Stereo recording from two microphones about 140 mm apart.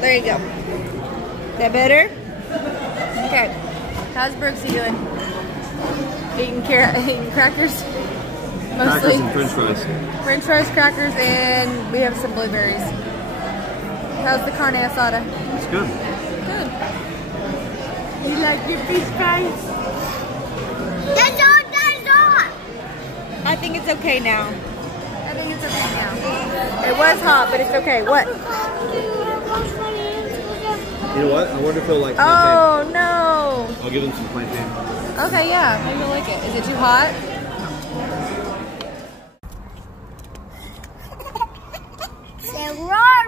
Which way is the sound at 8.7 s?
30° left (ahead or behind).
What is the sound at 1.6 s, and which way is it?
A woman's voice, 60° left (ahead or behind).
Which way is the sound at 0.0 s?
65° left (ahead or behind).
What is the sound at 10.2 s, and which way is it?
A woman's voice, 20° left (ahead or behind).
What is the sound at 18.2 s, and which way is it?
Speech, 20° left (ahead or behind).